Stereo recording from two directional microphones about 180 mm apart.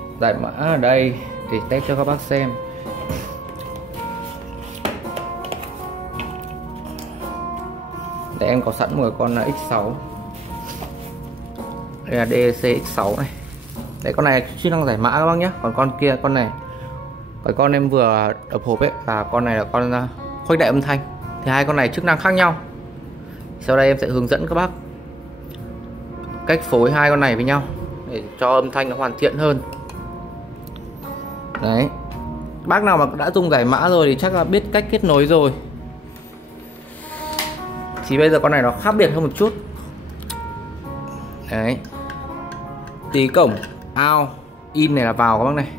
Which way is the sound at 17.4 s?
60° right (ahead or behind).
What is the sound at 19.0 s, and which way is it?
Speech, 10° right (ahead or behind).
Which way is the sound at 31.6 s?
20° right (ahead or behind).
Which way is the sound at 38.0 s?
Centre (ahead or behind).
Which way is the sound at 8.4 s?
35° right (ahead or behind).